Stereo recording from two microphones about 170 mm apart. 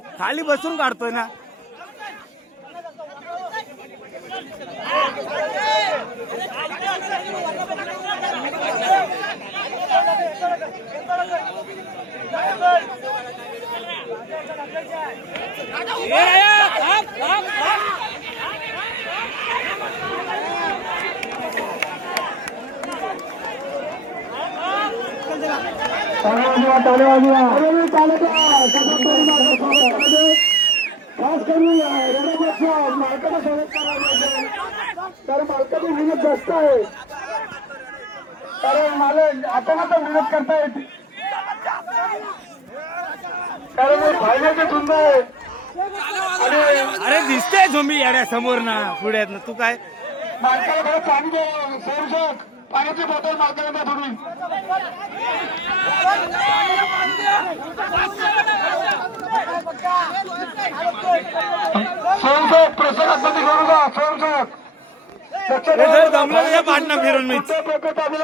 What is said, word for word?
खाली बसून काढतोय ना. खास करून मालकाला स्वागत करायचं तर मालकाची मेहनत जास्त आहे. कारण मालक आता आता मेहनत करतायत कारण फायद्याचे धुंद आहे. अरे दिसतंय झोंबी येड्या समोर ना पुढ्यात ना. तू काय मालकाला बरं पाणी दे संरक्षक पाण्याची बॉटल मालकाला द्या थोडी. स्वयंसेवक प्रसंगात करू का स्वयंसेवक पाटणा फिरून मी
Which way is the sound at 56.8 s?
40° left (ahead or behind).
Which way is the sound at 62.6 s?
35° left (ahead or behind).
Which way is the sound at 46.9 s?
10° right (ahead or behind).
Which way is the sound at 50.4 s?
45° left (ahead or behind).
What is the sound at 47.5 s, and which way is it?
Speech, 10° right (ahead or behind).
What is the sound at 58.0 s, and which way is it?
Speech, 80° left.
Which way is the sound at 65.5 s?
15° left (ahead or behind).